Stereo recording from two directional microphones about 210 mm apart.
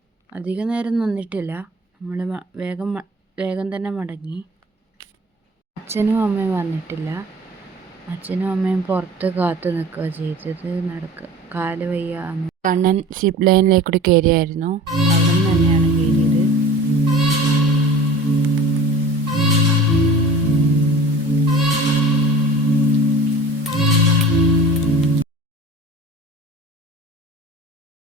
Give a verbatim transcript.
അധിക നേരം നിന്നിട്ടില്ല. നമ്മൾ വേഗം വേഗം തന്നെ മടങ്ങി. അച്ഛനും അമ്മയും വന്നിട്ടില്ല. അച്ഛനും അമ്മയും പുറത്ത് കാത്തു നിൽക്കുക ചെയ്തത്. നടക്കുക കാല് വയ്യ. കണ്ണൻ സിപ്പ് ലൈനിലേക്കൂടി കയറിയായിരുന്നു. അവിടെ നിന്ന് തന്നെയാണ് കയറിയത്.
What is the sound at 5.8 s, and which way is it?
Speech, 10° right (ahead or behind).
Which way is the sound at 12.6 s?
40° right (ahead or behind).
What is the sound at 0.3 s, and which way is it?
Speech, 5° right (ahead or behind).